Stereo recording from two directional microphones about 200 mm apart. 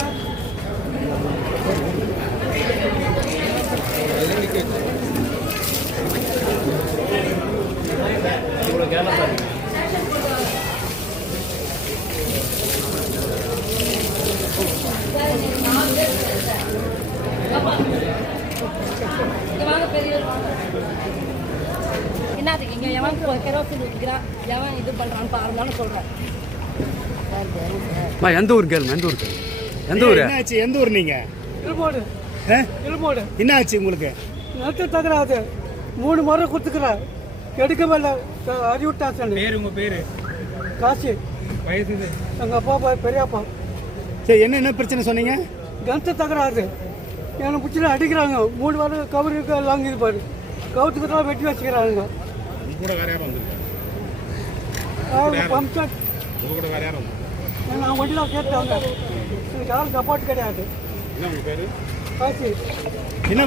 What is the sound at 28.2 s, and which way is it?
Speech, centre (ahead or behind).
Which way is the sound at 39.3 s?
70° right (ahead or behind).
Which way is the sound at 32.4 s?
55° right (ahead or behind).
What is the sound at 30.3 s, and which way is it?
Speech, 50° right (ahead or behind).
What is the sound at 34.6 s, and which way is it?
A man's voice, 10° right (ahead or behind).